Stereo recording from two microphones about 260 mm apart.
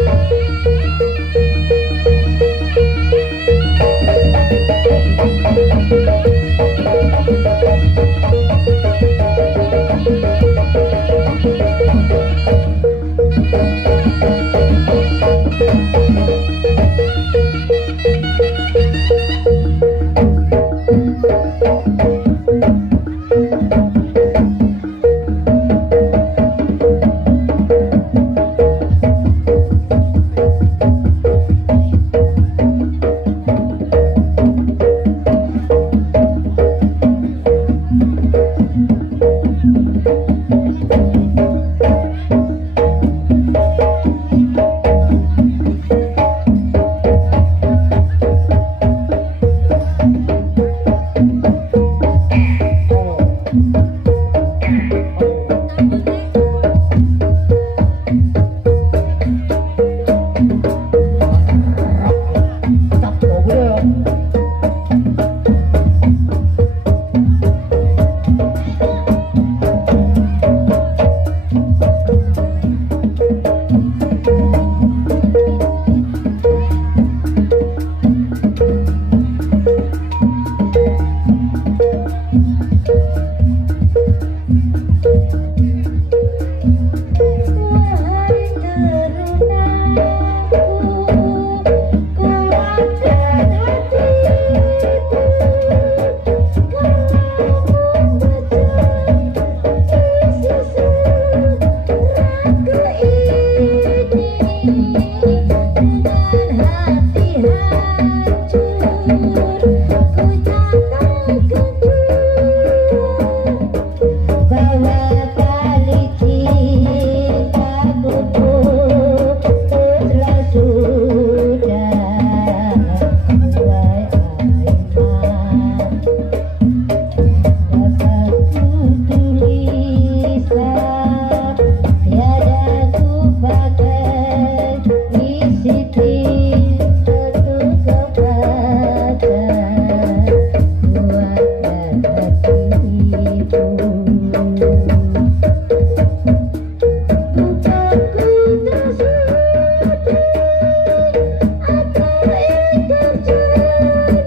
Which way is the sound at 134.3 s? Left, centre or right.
Right.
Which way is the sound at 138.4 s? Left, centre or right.
Right.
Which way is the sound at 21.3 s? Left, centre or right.
Right.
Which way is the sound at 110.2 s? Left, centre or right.
Right.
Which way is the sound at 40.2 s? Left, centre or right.
Right.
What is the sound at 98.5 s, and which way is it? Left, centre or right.
Music, right.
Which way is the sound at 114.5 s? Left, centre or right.
Right.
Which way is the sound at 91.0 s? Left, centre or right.
Right.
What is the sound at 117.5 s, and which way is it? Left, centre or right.
Music, right.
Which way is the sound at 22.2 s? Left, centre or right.
Right.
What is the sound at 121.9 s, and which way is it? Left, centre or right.
Music, right.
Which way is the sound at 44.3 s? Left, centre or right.
Right.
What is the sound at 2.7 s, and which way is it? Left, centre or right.
Music, right.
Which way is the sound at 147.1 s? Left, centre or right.
Right.